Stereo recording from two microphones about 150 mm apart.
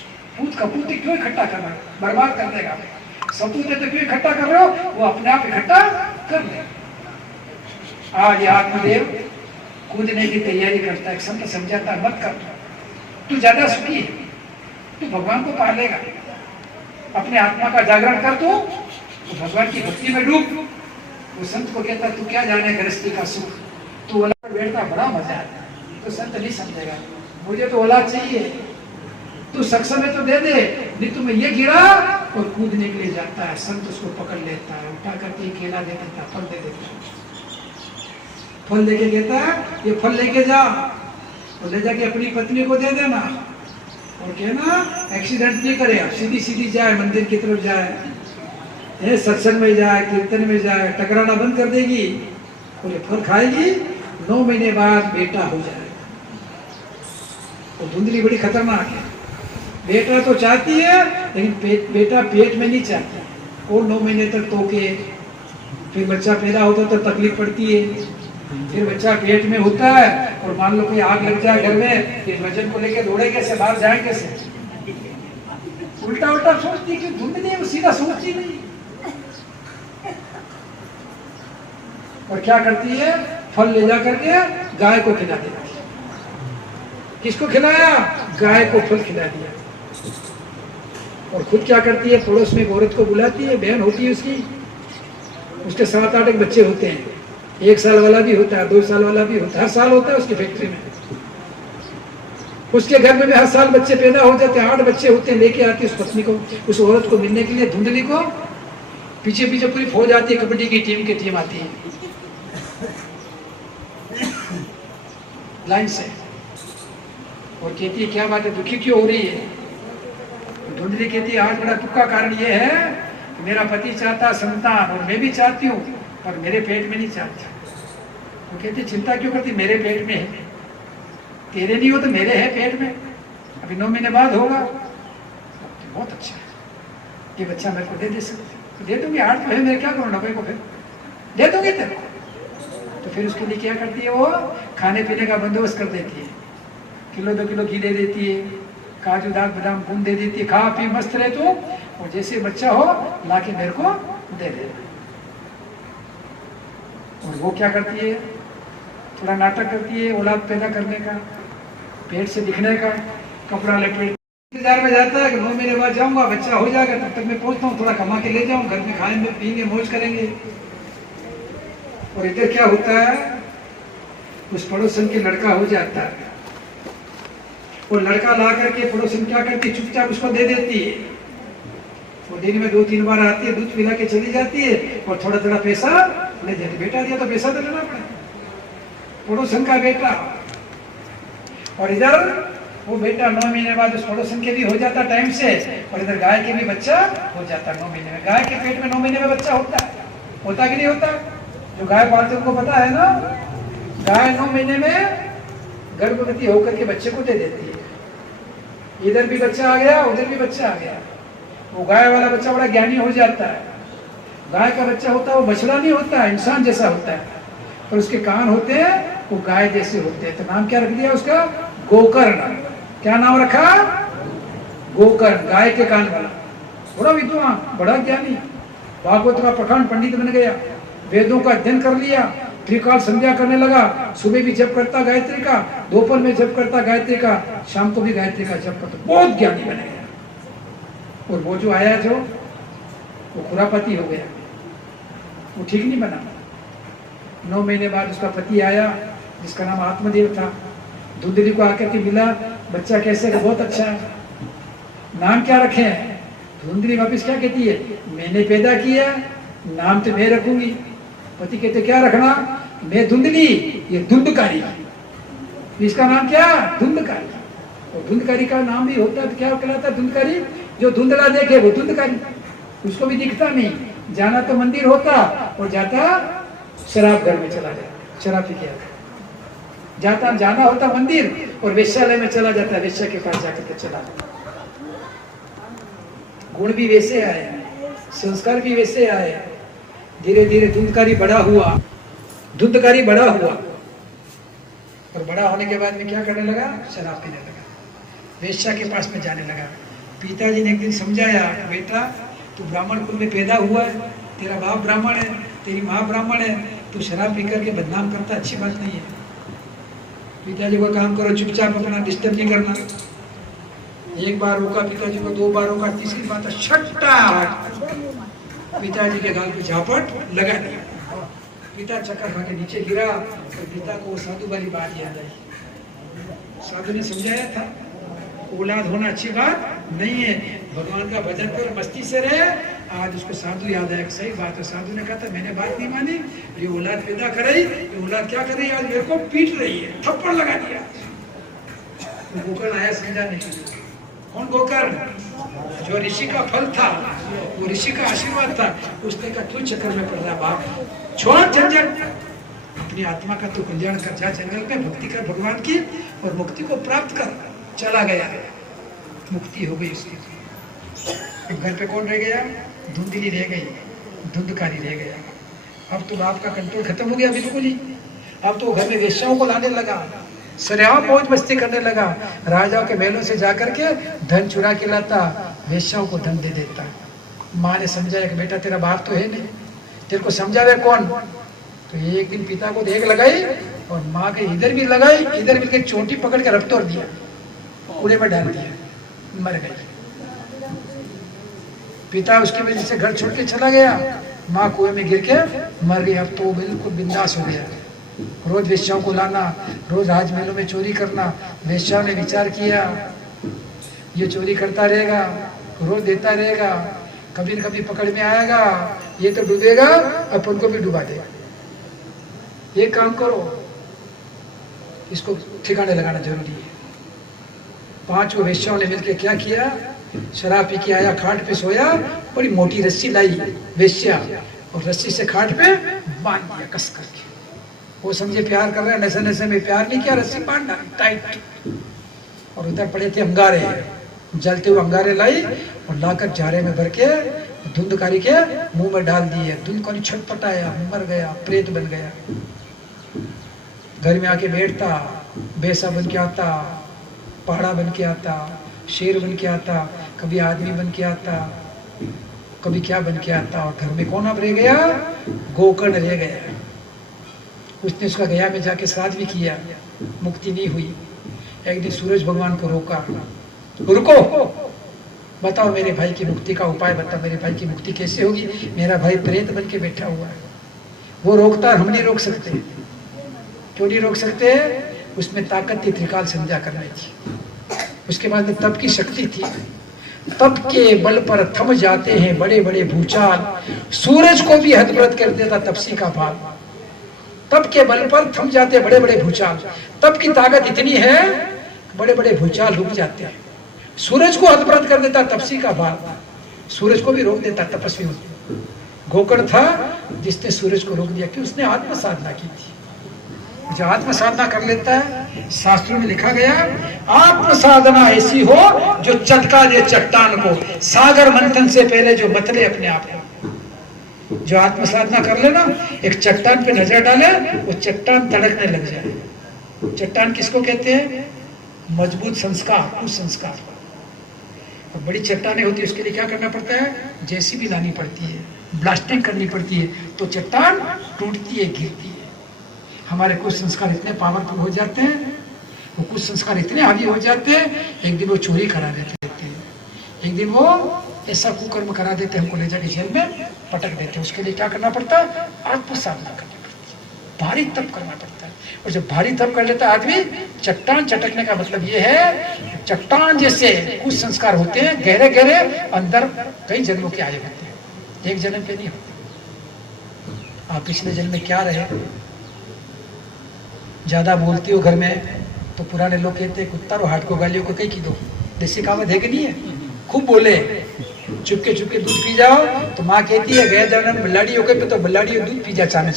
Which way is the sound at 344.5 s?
50° right (ahead or behind).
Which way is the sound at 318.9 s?
35° right (ahead or behind).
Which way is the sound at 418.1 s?
30° left (ahead or behind).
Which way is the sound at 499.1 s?
45° left (ahead or behind).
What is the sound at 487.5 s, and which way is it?
A man's voice, 35° left (ahead or behind).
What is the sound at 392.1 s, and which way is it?
A man's voice, 30° left (ahead or behind).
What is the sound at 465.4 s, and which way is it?
A man's voice, 40° left (ahead or behind).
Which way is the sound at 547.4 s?
35° left (ahead or behind).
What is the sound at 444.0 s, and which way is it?
A man's voice, 40° left (ahead or behind).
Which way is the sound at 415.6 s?
30° left (ahead or behind).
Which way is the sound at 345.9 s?
50° right (ahead or behind).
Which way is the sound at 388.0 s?
30° left (ahead or behind).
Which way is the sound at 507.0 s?
55° right (ahead or behind).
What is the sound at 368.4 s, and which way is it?
Speech, 55° right (ahead or behind).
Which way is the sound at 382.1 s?
30° left (ahead or behind).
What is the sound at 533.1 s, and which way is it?
Speech, 30° left (ahead or behind).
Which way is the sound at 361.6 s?
65° right (ahead or behind).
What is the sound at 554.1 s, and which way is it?
Speech, 35° left (ahead or behind).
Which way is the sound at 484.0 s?
35° left (ahead or behind).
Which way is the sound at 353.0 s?
50° right (ahead or behind).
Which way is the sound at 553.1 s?
30° left (ahead or behind).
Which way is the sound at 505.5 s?
65° right (ahead or behind).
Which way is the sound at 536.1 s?
30° left (ahead or behind).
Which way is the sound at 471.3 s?
30° left (ahead or behind).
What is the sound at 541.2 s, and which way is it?
Speech, 30° left (ahead or behind).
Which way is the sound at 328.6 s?
60° right (ahead or behind).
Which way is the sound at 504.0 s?
Centre (ahead or behind).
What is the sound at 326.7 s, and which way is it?
Speech, 45° right (ahead or behind).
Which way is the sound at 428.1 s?
30° left (ahead or behind).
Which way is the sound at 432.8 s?
35° left (ahead or behind).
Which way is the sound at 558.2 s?
35° left (ahead or behind).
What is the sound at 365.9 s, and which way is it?
A man's voice, 90° right.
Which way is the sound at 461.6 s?
35° left (ahead or behind).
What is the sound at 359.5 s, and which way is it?
Speech, 65° right (ahead or behind).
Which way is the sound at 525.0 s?
65° right (ahead or behind).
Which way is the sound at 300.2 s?
50° right (ahead or behind).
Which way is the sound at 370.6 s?
Centre (ahead or behind).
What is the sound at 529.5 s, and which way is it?
Speech, 25° left (ahead or behind).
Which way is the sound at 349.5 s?
40° right (ahead or behind).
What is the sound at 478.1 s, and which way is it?
A man's voice, 30° left (ahead or behind).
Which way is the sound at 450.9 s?
35° left (ahead or behind).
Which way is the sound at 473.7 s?
30° left (ahead or behind).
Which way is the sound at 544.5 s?
35° left (ahead or behind).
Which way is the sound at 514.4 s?
60° right (ahead or behind).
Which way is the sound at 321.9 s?
40° right (ahead or behind).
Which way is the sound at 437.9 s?
35° left (ahead or behind).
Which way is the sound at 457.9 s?
40° left (ahead or behind).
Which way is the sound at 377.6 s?
30° left (ahead or behind).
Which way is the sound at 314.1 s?
30° right (ahead or behind).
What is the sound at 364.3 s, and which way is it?
Speech, 75° right (ahead or behind).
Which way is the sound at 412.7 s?
30° left (ahead or behind).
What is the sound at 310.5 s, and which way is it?
A man's voice, 40° right (ahead or behind).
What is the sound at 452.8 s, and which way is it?
A man's voice, 40° left (ahead or behind).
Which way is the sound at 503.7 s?
15° left (ahead or behind).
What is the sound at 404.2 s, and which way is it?
A man's voice, 30° left (ahead or behind).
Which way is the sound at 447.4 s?
40° left (ahead or behind).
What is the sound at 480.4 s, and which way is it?
A man's voice, 30° left (ahead or behind).